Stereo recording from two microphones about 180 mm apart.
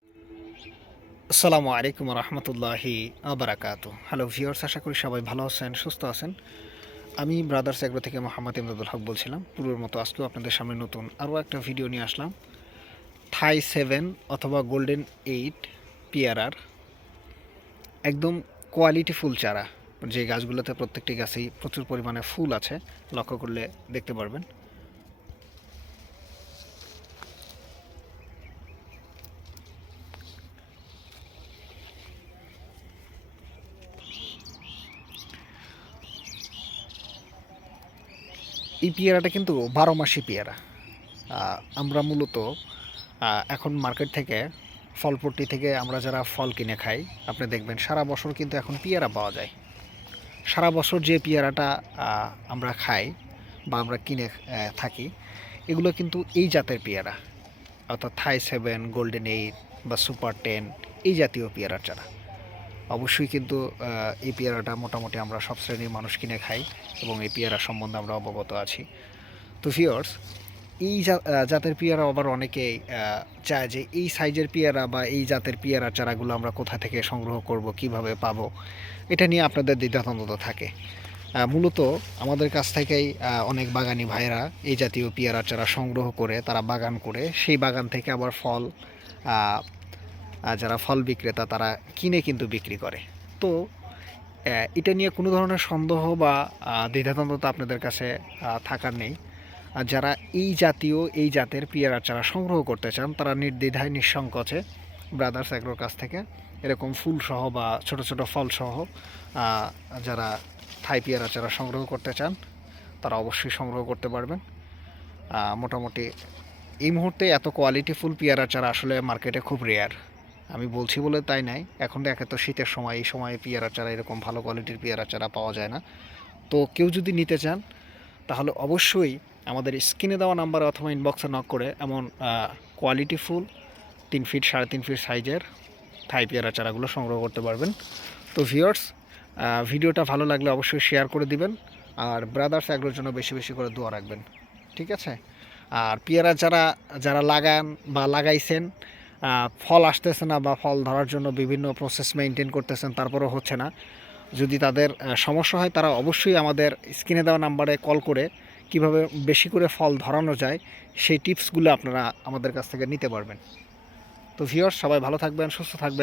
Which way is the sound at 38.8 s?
5° right (ahead or behind).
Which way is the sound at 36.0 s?
40° right (ahead or behind).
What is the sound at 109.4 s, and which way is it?
Speech, 5° right (ahead or behind).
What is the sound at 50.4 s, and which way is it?
Speech, 10° right (ahead or behind).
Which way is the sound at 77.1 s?
5° left (ahead or behind).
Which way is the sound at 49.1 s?
10° left (ahead or behind).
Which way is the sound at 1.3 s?
Centre (ahead or behind).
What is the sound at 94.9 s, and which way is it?
Speech, 10° right (ahead or behind).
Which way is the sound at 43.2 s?
10° right (ahead or behind).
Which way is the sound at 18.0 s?
10° right (ahead or behind).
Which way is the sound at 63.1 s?
15° right (ahead or behind).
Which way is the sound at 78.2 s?
10° right (ahead or behind).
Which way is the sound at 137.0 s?
20° left (ahead or behind).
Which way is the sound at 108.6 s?
10° left (ahead or behind).